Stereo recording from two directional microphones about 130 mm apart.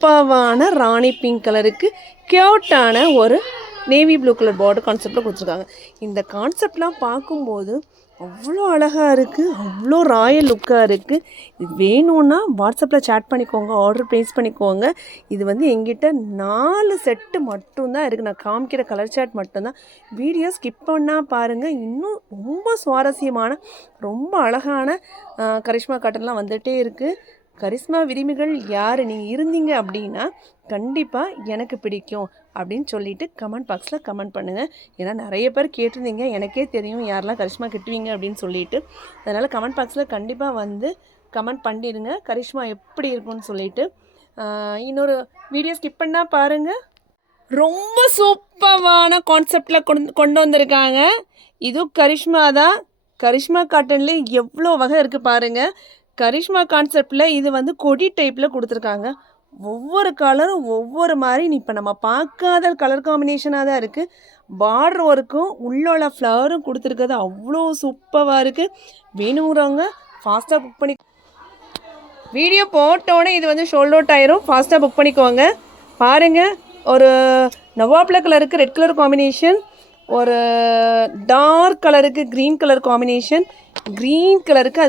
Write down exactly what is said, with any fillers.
சூப்பரான ராணி பிங்க் கலருக்கு கியூட்டான ஒரு நேவி ப்ளூ கலர் பார்டர் கான்செப்டில் கொடுத்துருக்காங்க. இந்த கான்செப்ட்லாம் பார்க்கும்போது அவ்வளோ அழகாக இருக்குது, அவ்வளோ ராயல் லுக்காக இருக்குது. இது வேணும்னா வாட்ஸ்அப்பில் சேட் பண்ணிக்கோங்க, ஆர்டர் ப்ளேஸ் பண்ணிக்கோங்க. இது வந்து எங்கிட்ட நாலு செட்டு மட்டும்தான் இருக்குது. நான் காமிக்கிற கலர் சார்ட் மட்டும்தான். வீடியோ ஸ்கிப் பண்ணால் பாருங்கள். இன்னும் ரொம்ப சுவாரஸ்யமான ரொம்ப அழகான கரிஷ்மா காட்டன்லாம் வந்துகிட்டே இருக்குது. கரிஷ்மா விரும்பிகள் யார் நீங்கள் இருந்தீங்க அப்படின்னா கண்டிப்பாக எனக்கு பிடிக்கும் அப்படின்னு சொல்லிவிட்டு கமெண்ட் பாக்ஸில் கமெண்ட் பண்ணுங்கள். ஏன்னா நிறைய பேர் கேட்டிருந்தீங்க, எனக்கே தெரியும் யாரெல்லாம் கரிஷ்மா கிட்டுவீங்க அப்படின்னு சொல்லிட்டு. அதனால் கமெண்ட் பாக்ஸில் கண்டிப்பாக வந்து கமெண்ட் பண்ணிடுங்க கரிஷ்மா எப்படி இருக்குன்னு சொல்லிவிட்டு. இன்னொரு வீடியோ ஸ்கிப் பண்ணால் பாருங்கள். ரொம்ப சூப்பரான கான்செப்டில் கொண்டு கொண்டு வந்திருக்காங்க. இதுவும் கரிஷ்மா தான். கரிஷ்மா காட்டன்லேயே எவ்வளோ வகை இருக்குது பாருங்கள். கரிஷ்மா கான்செப்டில் இது வந்து கொடி டைப்பில் கொடுத்துருக்காங்க. ஒவ்வொரு கலரும் ஒவ்வொரு மாதிரி இப்போ நம்ம பார்க்காத கலர் காம்பினேஷனாக தான் இருக்குது. பார்டர் ஒர்க்கும் உள்ளோட ஃப்ளவரும் கொடுத்துருக்கிறது அவ்வளோ சூப்பராக இருக்குது. வேணுங்கிறவங்க ஃபாஸ்ட்டாக புக் பண்ணி வீடியோ போட்டோன்னே இது வந்து ஷோல்ட் அவுட் ஆயிரும். ஃபாஸ்ட்டாக புக் பண்ணிக்கோங்க. பாருங்கள், ஒரு நவாப்ல கலருக்கு ரெட் கலர் காம்பினேஷன், ஒரு டார்க் கலருக்கு க்ரீன் கலர் காம்பினேஷன், க்ரீன் கலருக்கு அது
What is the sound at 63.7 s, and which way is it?
Speech, 25° right (ahead or behind).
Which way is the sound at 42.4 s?
20° right (ahead or behind).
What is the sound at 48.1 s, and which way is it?
A woman's voice, 40° right (ahead or behind).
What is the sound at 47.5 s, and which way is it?
A woman's voice, 75° right (ahead or behind).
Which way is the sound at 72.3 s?
10° right (ahead or behind).